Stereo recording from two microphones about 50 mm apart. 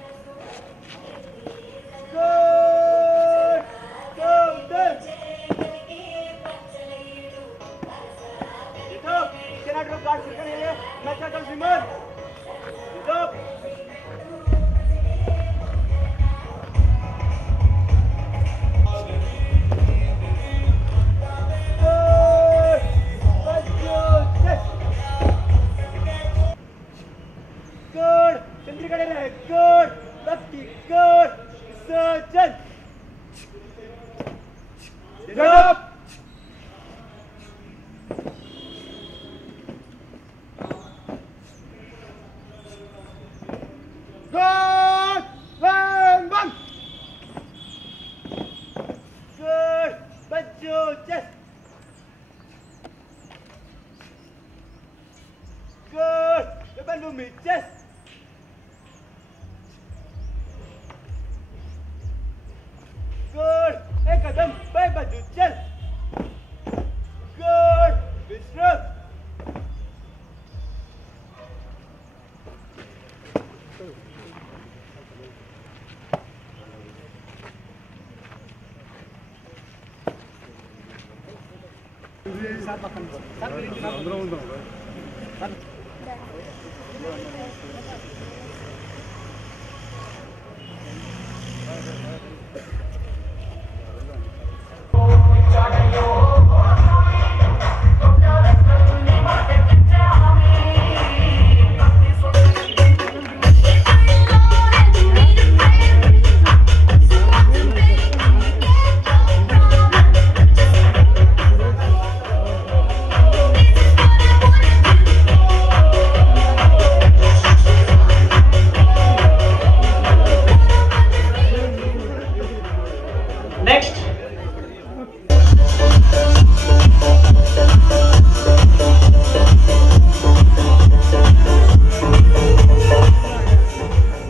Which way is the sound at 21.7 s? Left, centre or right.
Centre.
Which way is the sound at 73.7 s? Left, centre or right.
Left.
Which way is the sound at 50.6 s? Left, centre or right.
Centre.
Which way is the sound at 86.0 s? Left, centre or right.
Left.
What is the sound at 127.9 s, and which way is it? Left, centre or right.
Music, left.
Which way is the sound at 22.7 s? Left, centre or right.
Left.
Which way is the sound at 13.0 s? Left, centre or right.
Centre.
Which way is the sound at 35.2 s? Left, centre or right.
Left.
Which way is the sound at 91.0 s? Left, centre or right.
Centre.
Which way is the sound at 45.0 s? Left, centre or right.
Centre.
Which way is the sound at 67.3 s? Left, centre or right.
Centre.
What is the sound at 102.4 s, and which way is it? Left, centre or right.
Music, centre.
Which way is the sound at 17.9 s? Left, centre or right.
Left.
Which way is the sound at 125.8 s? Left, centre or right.
Left.